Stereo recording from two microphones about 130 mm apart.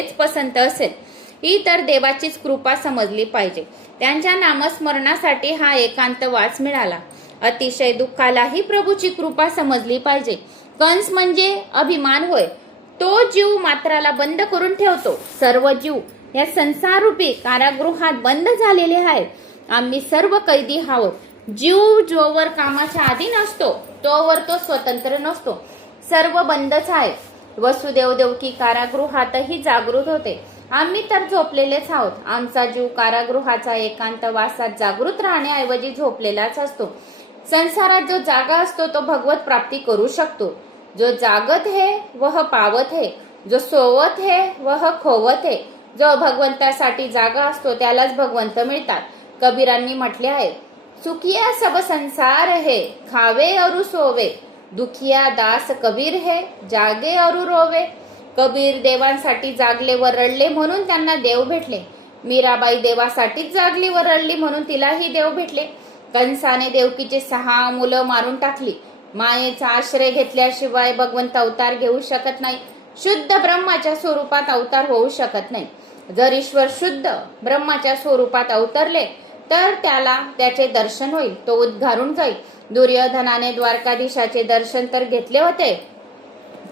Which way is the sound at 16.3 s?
20° left (ahead or behind).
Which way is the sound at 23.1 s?
50° right (ahead or behind).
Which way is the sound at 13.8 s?
55° right (ahead or behind).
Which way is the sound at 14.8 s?
20° right (ahead or behind).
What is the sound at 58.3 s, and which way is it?
A woman's voice, 40° right (ahead or behind).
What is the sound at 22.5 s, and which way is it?
A woman's voice, 90° right.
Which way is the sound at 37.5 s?
30° right (ahead or behind).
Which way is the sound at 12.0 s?
50° right (ahead or behind).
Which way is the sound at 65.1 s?
30° right (ahead or behind).